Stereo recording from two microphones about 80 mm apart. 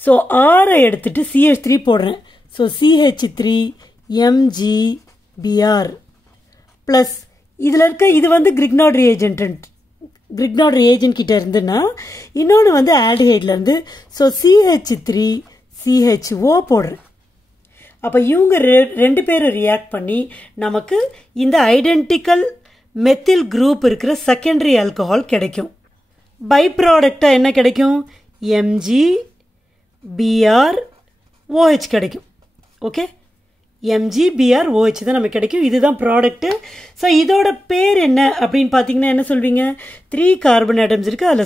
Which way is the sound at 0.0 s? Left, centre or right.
Left.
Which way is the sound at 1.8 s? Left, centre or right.
Left.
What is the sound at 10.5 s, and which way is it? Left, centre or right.
Speech, left.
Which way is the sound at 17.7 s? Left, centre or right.
Left.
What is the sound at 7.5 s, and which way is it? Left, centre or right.
A woman's voice, left.